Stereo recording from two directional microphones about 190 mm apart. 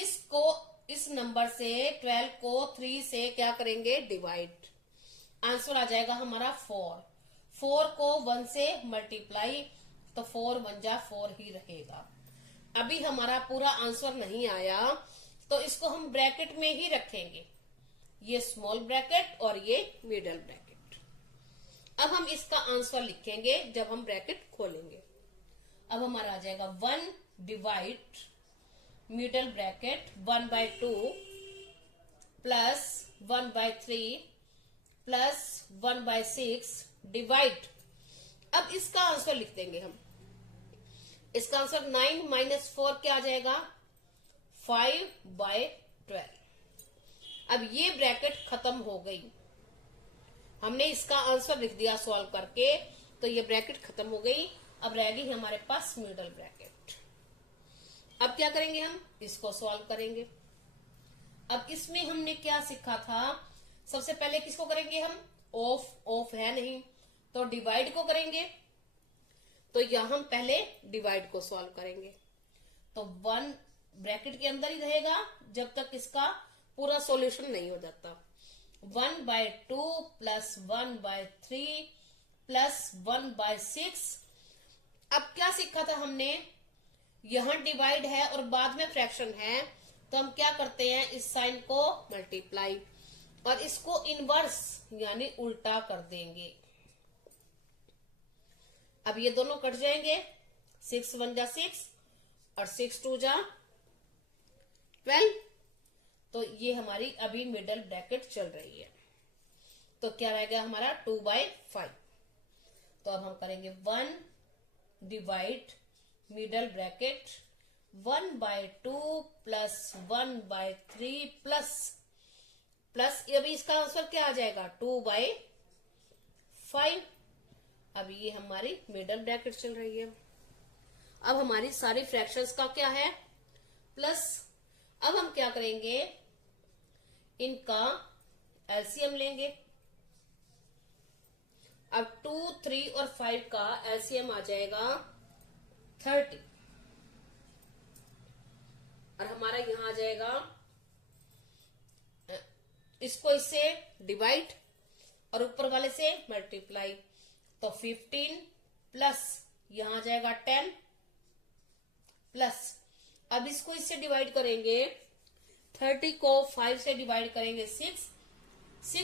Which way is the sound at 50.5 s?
35° left (ahead or behind).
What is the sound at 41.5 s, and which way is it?
A woman's voice, 35° left (ahead or behind).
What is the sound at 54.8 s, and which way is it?
A woman's voice, 30° left (ahead or behind).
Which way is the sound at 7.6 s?
30° left (ahead or behind).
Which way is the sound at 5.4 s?
40° left (ahead or behind).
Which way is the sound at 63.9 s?
35° left (ahead or behind).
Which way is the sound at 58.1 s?
55° left (ahead or behind).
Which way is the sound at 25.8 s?
35° left (ahead or behind).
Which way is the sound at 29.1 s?
35° left (ahead or behind).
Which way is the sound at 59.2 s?
35° left (ahead or behind).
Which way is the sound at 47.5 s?
45° left (ahead or behind).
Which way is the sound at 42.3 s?
35° left (ahead or behind).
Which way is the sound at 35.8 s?
35° left (ahead or behind).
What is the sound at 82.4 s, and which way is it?
A woman's voice, 35° left (ahead or behind).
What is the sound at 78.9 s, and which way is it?
A woman's voice, 35° left (ahead or behind).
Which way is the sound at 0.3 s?
35° left (ahead or behind).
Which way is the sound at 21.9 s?
50° left (ahead or behind).